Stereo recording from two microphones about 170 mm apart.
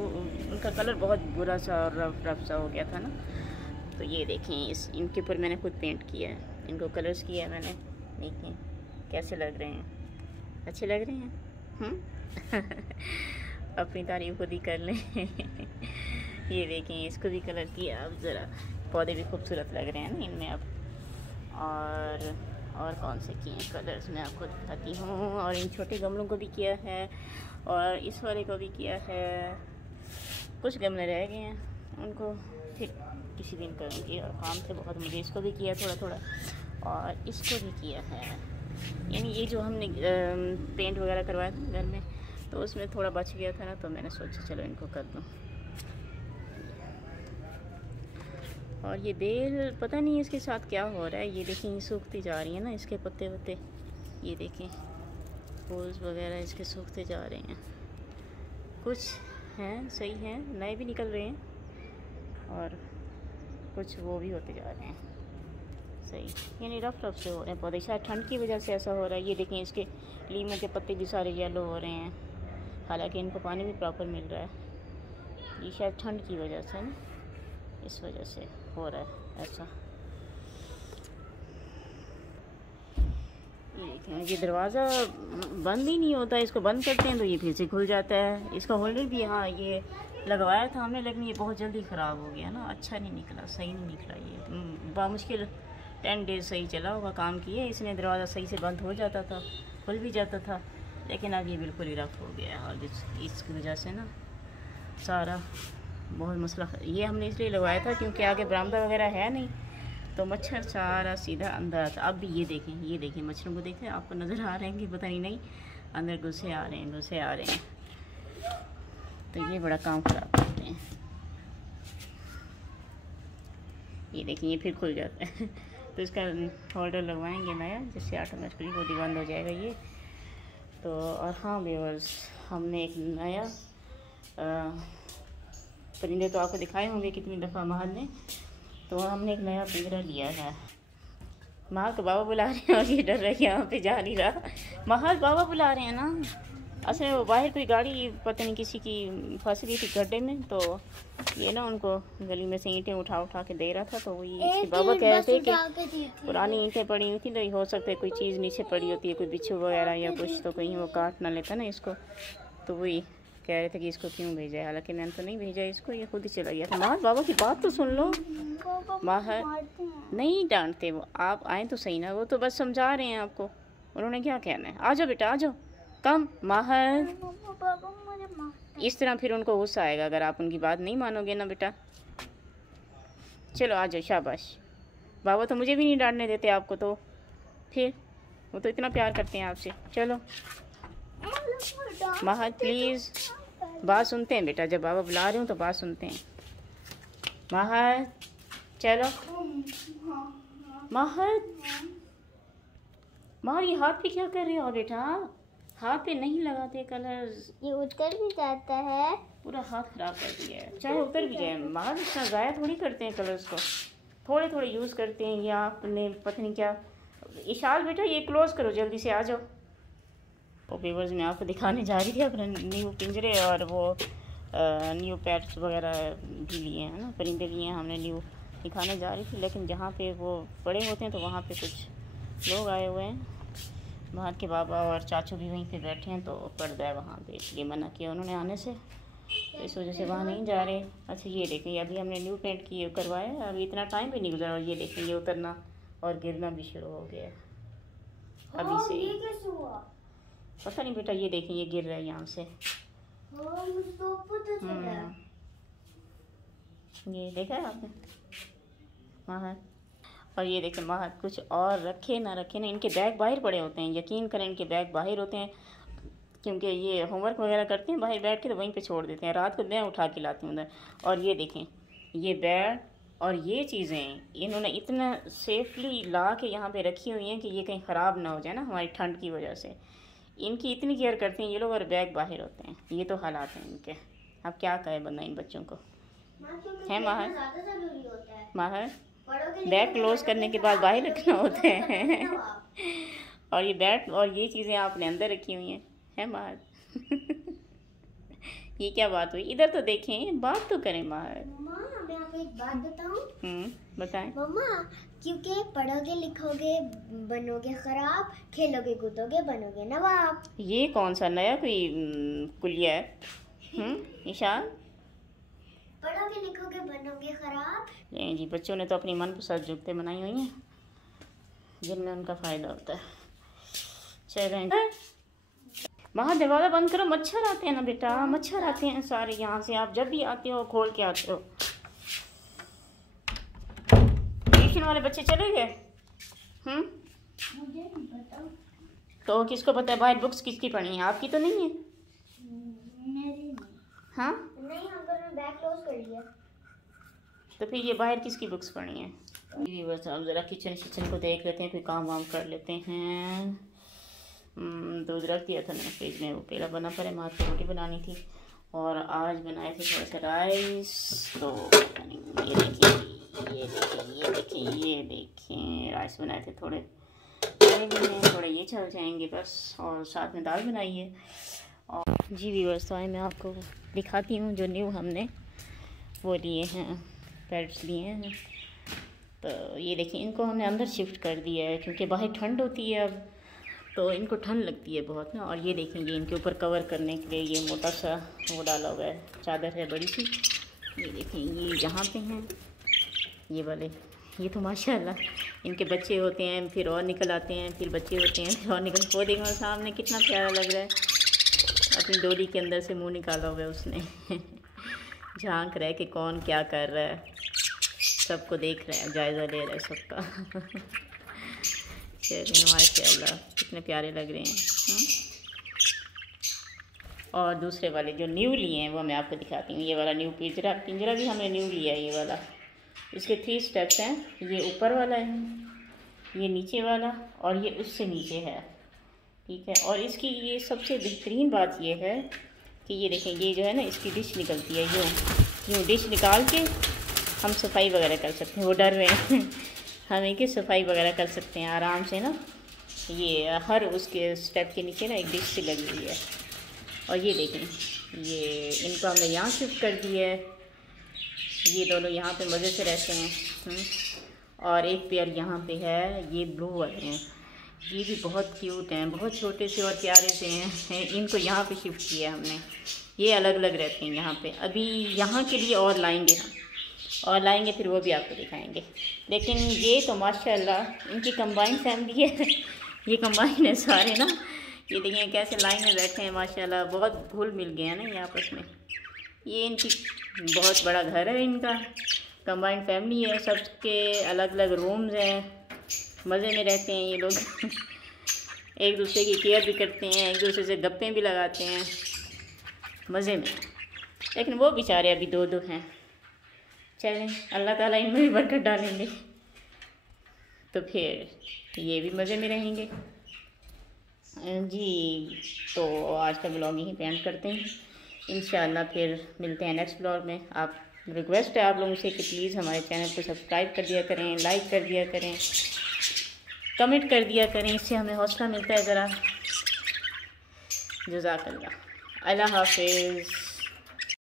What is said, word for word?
उनका कलर बहुत बुरा सा और रफ रफ सा हो गया था ना। तो ये देखें, इस इनके ऊपर मैंने खुद पेंट किया है, इनको कलर्स किया है मैंने। देखें कैसे लग रहे हैं, अच्छे लग रहे हैं। अपनी तारीफ खुद ही कर लें। ये देखें, इसको भी कलर किया। अब ज़रा पौधे भी खूबसूरत लग रहे हैं ना इनमें अब। और और कौन से किए हैं कलर्स मैं आपको दिखाती हूँ। और इन छोटे गमलों को भी किया है और इस वाले को भी किया है। कुछ गमले रह गए हैं, उनको फिर किसी दिन करूँगी। और काम से बहुत मुझे इसको भी किया थोड़ा थोड़ा और इसको भी किया है। यानी ये जो हमने पेंट वगैरह करवाया था घर में, तो उसमें थोड़ा बच गया था ना, तो मैंने सोचा चलो इनको कर दूँ। और ये बेल पता नहीं इसके साथ क्या हो रहा है। ये देखें, सूखती जा रही है ना इसके पत्ते वत्ते। ये देखें, फूल्स वगैरह इसके सूखते जा रहे हैं। कुछ हैं सही हैं, नए भी निकल रहे हैं और कुछ वो भी होते जा रहे हैं सही, यानी रफ रफ से हो रहे हैं पौधे। शायद ठंड की वजह से ऐसा हो रहा है। ये देखें, इसके लीमों के पत्ते भी सारे येलो हो रहे हैं, हालांकि इनको पानी भी प्रॉपर मिल रहा है। ये शायद ठंड की वजह से ना, इस वजह से हो रहा है ऐसा। ये देखें, ये दरवाज़ा बंद ही नहीं होता। इसको बंद करते हैं तो ये फिर से खुल जाता है। इसका होल्डर भी हाँ ये लगवाया था हमने, लेकिन ये बहुत जल्दी ख़राब हो गया ना, अच्छा नहीं निकला, सही नहीं निकला। ये बामुश्किल टेन डेज सही चला होगा, काम किए इसने, दरवाज़ा सही से बंद हो जाता था, खुल भी जाता था। लेकिन अब ये बिल्कुल ही रफ हो गया है और इस, इसकी वजह से ना सारा बहुत मसला। ये हमने इसलिए लगवाया था क्योंकि आगे बरामदा वगैरह है नहीं, तो मच्छर सारा सीधा अंदर आता। अब भी ये देखें, ये देखें मच्छरों को देखें, आपको नज़र आ रहे हैं कि पता नहीं नहीं अंदर घुसे आ रहे हैं घुसे आ रहे हैं। तो ये बड़ा काम ख़राब करते हैं। ये देखें, ये फिर खुल जाता है। तो इसका होल्डर लगवाएंगे नया, जिससे ऑटोमेटिकली वो बंद हो जाएगा ये तो। और हाँ व्यूअर्स, हमने एक नया आ, परिंदे तो आपको दिखाए होंगे कितनी दफ़ा महल ने, तो हमने एक नया पिंजरा लिया है। महल को बाबा बुला रहे हैं और ये डर रहा है, यहाँ पे जा नहीं रहा। महल बाबा बुला रहे हैं ना, असल में वो बाहर कोई गाड़ी पता नहीं किसी की फंस गई थी गड्ढे में, तो ये ना उनको गली में से ईंटें उठा उठा के दे रहा था। तो वही इसके बाबा कह रहे थे कि पुरानी ईंटें पड़ी हुई थी, तो हो सकता है कोई चीज़ नीचे पड़ी होती है, कोई बिच्छू वगैरह या कुछ, तो कहीं वो काट ना लेता ना इसको। तो वही कह रहे थे कि इसको क्यों भेजा है, हालांकि मैंने तो नहीं भेजा इसको, ये खुद ही चला गया था। माँ बाबा की बात तो सुन लो। बाहर नहीं डांटते वो, आप आए तो सही ना, वो तो बस समझा रहे हैं आपको, उन्होंने क्या कहना है। आ जाओ बेटा आ जाओ, कम माहर। इस तरह फिर उनको गुस्सा आएगा अगर आप उनकी बात नहीं मानोगे ना बेटा। चलो आ जाओ, शाबाश। बाबा तो मुझे भी नहीं डांटने देते आपको, तो फिर वो तो इतना प्यार करते हैं आपसे। चलो महल प्लीज़, बात सुनते हैं बेटा, जब बाबा बुला रहे हो तो बात सुनते हैं। महल चलो, महल महल ये हाथ पे क्या कर रहे हो बेटा? हाथ पे नहीं लगाते कलर्स, ये उतर भी जाता है, पूरा हाथ खराब कर दिया है। चाहे उतर भी जाए, महल इतना ज़ाया थोड़ी करते हैं कलर्स को, थोड़े थोड़े यूज़ करते हैं। या आपने पता नहीं क्या। इशाल बेटा ये क्लोज़ करो जल्दी से, आ जाओ। वो व्यूअर्स मैं आपको दिखाने जा रही थी अपने न्यू पिंजरे, और वो न्यू पेट्स वगैरह भी लिए हैं ना, परिंदे लिए हैं हमने, न्यू दिखाने जा रही थी। लेकिन जहाँ पे वो बड़े होते हैं तो वहाँ पे कुछ लोग आए हुए हैं, बाहर के बाबा और चाचू भी वहीं पे बैठे हैं, तो पर्दा है वहाँ पे, इसलिए मना किया उन्होंने आने से, तो इस वजह से वहाँ नहीं जा रहे। अच्छा ये देखें, अभी हमने न्यू पेंट किए करवाया, अभी इतना टाइम भी नहीं गुजरा, और ये देखें ये उतरना और गिरना भी शुरू हो गया है अभी से। ये कैसे हुआ पता नहीं बेटा, ये देखें ये गिर रहा है यहाँ से। ये देखा है आपने महल? और ये देखें महल, कुछ और रखे ना रखे ना, इनके बैग बाहर पड़े होते हैं, यकीन करें इनके बैग बाहर होते हैं, क्योंकि ये होमवर्क वगैरह करते हैं बाहर बैठ के, तो वहीं पे छोड़ देते हैं। रात को मैं उठा के लाती हूँ उधर। और ये देखें ये बेड और ये चीज़ें इन्होंने इतना सेफली ला के यहाँ पे रखी हुई हैं कि ये कहीं ख़राब ना हो जाए ना हमारी ठंड की वजह से। इनकी इतनी केयर करते हैं ये लोग और बैग बाहर होते हैं। ये तो हालात हैं इनके। अब क्या कहे बंदा इन बच्चों को। है माहर माहर बैग क्लोज करने के बाद बाहर रखना होता है और ये बैग और ये चीज़ें आपने अंदर रखी हुई हैं। है माहर ये क्या बात हुई? इधर तो देखें, बात तो करें माहर। मम्मा मैं आपको एक बात बताऊं? हम्म बताएं। मम्मा क्योंकि पढ़ोगे लिखोगे बनोगे खराब, खेलोगे कूदोगे बनोगे नवाब। ये कौन सा नया कोई कुलिया है? हम्म ईशान पढ़ोगे लिखोगे बनोगे खराब। नहीं जी, बच्चों ने तो अपनी मनपसंद जुगते बनाई हुई हैं जिनमें उनका फ़ायदा होता है। चलें वहाँ दरवाज़ा बंद करो, मच्छर आते हैं ना बेटा, मच्छर आते हैं सारे यहाँ से। आप जब भी आते हो खोल के आते हो। ट्यूशन वाले बच्चे चले गए? हम्म मुझे नहीं पता। तो किसको पता है बाहर बुक्स किसकी पढ़ी हैं? आपकी तो नहीं है? मेरी नहीं। हाँ नहीं, हम लोगों ने बैग क्लोज कर लिया। तो फिर ये बाहर किसकी बुक्स पढ़ी हैं? बस आप ज़रा किचन किचन को देख लेते हैं, फिर काम वाम कर लेते हैं। दूध रख दिया था मैंने फ्रिज में, वो पेड़ा बना पड़े। माँ की रोटी बनानी थी और आज बनाए थे थोड़ा सा राइस। तो ये देखिए ये देखिए ये देखिए ये देखिए राइस बनाए थे थोड़े थोड़े ये चल जाएंगे बस। और साथ में दाल बनाई है। और जी व्यूअर्स, तो मैं आपको दिखाती हूँ जो न्यू हमने वो लिए हैं, पैड्स लिए हैं। तो ये देखिए इनको हमने अंदर शिफ्ट कर दिया है क्योंकि बाहर ठंड होती है अब, तो इनको ठंड लगती है बहुत ना। और ये देखेंगे इनके ऊपर कवर करने के लिए ये मोटा सा वो डाला हुआ है, चादर है बड़ी सी। ये देखें ये जहाँ पे हैं ये वाले, ये तो माशाल्लाह इनके बच्चे होते हैं फिर और निकल आते हैं, फिर बच्चे होते हैं फिर और निकल। वो देखो सामने कितना प्यारा लग रहा है, अपनी डोरी के अंदर से मुँह निकाला हुआ है उसने झांक रहा है कि कौन क्या कर रहा है, सबको देख रहा है, जायज़ा ले रहा है सबका। चलिए माशाल्लाह कितने प्यारे लग रहे हैं। हुँ? और दूसरे वाले जो न्यू लिए हैं वो मैं आपको दिखाती हूँ। ये वाला न्यू पिंजरा पिंजरा भी हमने न्यू लिया है। ये वाला, इसके थ्री स्टेप्स हैं। ये ऊपर वाला है, ये नीचे वाला और ये उससे नीचे है, ठीक है। और इसकी ये सबसे बेहतरीन बात ये है कि ये देखें ये जो है ना इसकी डिश निकलती है, यूँ यूँ डिश निकाल के हम सफाई वगैरह कर सकते हैं। वो डर रहे हैं हमें कि सफाई वगैरह कर सकते हैं आराम से ना। ये हर उसके स्टेप के नीचे ना एक डिश सी लगी हुई है। और ये देखें ये इनको हमने यहाँ शिफ्ट कर दिया है। ये दोनों यहाँ पे मज़े से रहते हैं। और एक पेयर यहाँ पे है, ये ब्लू वाले हैं, ये भी बहुत क्यूट हैं, बहुत छोटे से और प्यारे से हैं। इनको यहाँ पे शिफ्ट किया हमने, ये अलग अलग रहते हैं यहाँ पे। अभी यहाँ के लिए और लाएंगे हम और लाएंगे फिर वो भी आपको दिखाएंगे। लेकिन ये तो माशाल्लाह इनकी कंबाइन फैमिली है, ये कंबाइन है सारे ना। ये देखिए कैसे लाइन में बैठे हैं माशाल्लाह, बहुत घुल मिल गए हैं ना ये आपस में। ये इनकी बहुत बड़ा घर है, इनका कंबाइन फैमिली है, सबके अलग अलग रूम्स हैं, मज़े में रहते हैं ये लोग एक दूसरे की केयर भी करते हैं, एक दूसरे से गप्पें भी लगाते हैं, मज़े में। लेकिन वो बेचारे अभी दो दो हैं। चलें अल्लाह ताला इनमें भी बरकत डालेंगे तो फिर ये भी मज़े में रहेंगे जी। तो आज का ब्लॉग यहीं पे एंड करते हैं, इंशाल्लाह फिर मिलते हैं नेक्स्ट ब्लॉग में। आप रिक्वेस्ट है आप लोगों से कि प्लीज़ हमारे चैनल को सब्सक्राइब कर दिया करें, लाइक कर दिया करें, कमेंट कर दिया करें, इससे हमें हौसला मिलता है ज़रा। जज़ाकल्लाह, अल्लाह हाफ़िज़।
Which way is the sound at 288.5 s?
Centre (ahead or behind).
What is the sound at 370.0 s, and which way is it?
Speech, 5° right (ahead or behind).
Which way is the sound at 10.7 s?
Centre (ahead or behind).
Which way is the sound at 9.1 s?
15° right (ahead or behind).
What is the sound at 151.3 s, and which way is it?
A child's voice, 15° left (ahead or behind).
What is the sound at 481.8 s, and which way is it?
Speech, 10° right (ahead or behind).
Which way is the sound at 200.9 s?
Centre (ahead or behind).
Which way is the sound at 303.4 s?
5° left (ahead or behind).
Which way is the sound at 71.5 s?
5° left (ahead or behind).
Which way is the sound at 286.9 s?
Centre (ahead or behind).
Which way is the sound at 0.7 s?
5° left (ahead or behind).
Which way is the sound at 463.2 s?
5° left (ahead or behind).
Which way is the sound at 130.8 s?
5° left (ahead or behind).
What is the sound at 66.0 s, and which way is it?
A woman's voice, 10° right (ahead or behind).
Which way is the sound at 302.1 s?
55° left (ahead or behind).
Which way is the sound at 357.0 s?
5° right (ahead or behind).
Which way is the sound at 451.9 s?
Centre (ahead or behind).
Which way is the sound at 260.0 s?
Centre (ahead or behind).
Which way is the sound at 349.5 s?
10° right (ahead or behind).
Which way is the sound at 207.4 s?
25° left (ahead or behind).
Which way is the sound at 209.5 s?
10° left (ahead or behind).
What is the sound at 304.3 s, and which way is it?
A child's voice, 30° left (ahead or behind).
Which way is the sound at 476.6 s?
5° right (ahead or behind).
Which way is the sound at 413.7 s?
5° left (ahead or behind).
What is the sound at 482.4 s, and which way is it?
A woman's voice, 5° left (ahead or behind).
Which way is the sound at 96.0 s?
5° left (ahead or behind).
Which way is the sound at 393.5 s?
5° left (ahead or behind).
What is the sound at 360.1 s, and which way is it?
Speech, 20° left (ahead or behind).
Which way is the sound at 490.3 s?
20° left (ahead or behind).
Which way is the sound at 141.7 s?
5° right (ahead or behind).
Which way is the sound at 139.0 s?
5° right (ahead or behind).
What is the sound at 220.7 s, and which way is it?
Speech, centre (ahead or behind).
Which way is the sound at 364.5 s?
20° left (ahead or behind).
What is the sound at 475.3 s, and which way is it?
Speech, centre (ahead or behind).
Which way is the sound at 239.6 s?
5° right (ahead or behind).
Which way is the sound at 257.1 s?
10° left (ahead or behind).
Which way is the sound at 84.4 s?
5° left (ahead or behind).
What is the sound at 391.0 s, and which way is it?
Speech, 5° left (ahead or behind).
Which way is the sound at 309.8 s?
40° left (ahead or behind).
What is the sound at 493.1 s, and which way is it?
A woman's voice, centre (ahead or behind).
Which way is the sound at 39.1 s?
Centre (ahead or behind).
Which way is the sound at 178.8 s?
5° right (ahead or behind).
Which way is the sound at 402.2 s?
5° left (ahead or behind).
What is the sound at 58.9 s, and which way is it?
Speech, 5° left (ahead or behind).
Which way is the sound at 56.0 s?
Centre (ahead or behind).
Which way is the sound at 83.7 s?
15° right (ahead or behind).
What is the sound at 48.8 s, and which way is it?
Speech, centre (ahead or behind).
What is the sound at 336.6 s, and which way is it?
Speech, centre (ahead or behind).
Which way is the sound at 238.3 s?
Centre (ahead or behind).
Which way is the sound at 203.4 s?
10° left (ahead or behind).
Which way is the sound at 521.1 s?
Centre (ahead or behind).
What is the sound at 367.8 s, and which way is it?
Speech, 20° left (ahead or behind).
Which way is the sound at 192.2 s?
Centre (ahead or behind).